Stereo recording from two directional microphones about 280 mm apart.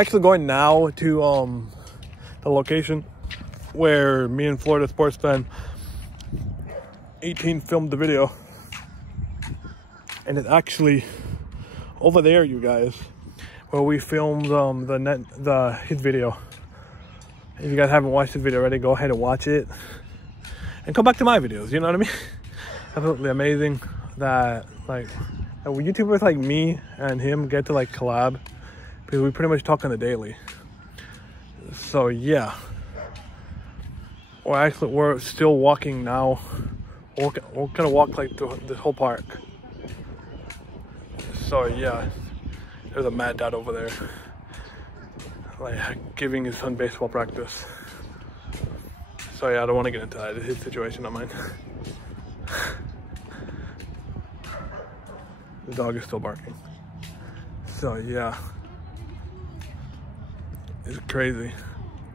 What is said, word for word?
Actually going now to um the location where me and Florida Sports Fan eighteen filmed the video, and it's actually over there, you guys, where we filmed um the net the his video. If you guys haven't watched the video already, go ahead and watch it and come back to my videos. You know what I mean? Absolutely amazing that like that YouTubers like me and him get to like collab, because we pretty much talk on the daily. So yeah, we're actually we're still walking now. We're, we're gonna walk like through this whole park. So yeah, there's a mad dad over there, like giving his son baseball practice. So yeah, I don't want to get into that. It's his situation, not mine. The dog is still barking. So yeah, it's crazy.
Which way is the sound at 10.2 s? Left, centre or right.
Centre.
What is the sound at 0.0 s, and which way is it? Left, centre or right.
Speech, centre.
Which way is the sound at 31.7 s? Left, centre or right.
Centre.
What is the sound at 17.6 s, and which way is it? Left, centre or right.
Speech, centre.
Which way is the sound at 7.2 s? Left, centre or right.
Centre.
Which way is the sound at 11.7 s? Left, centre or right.
Right.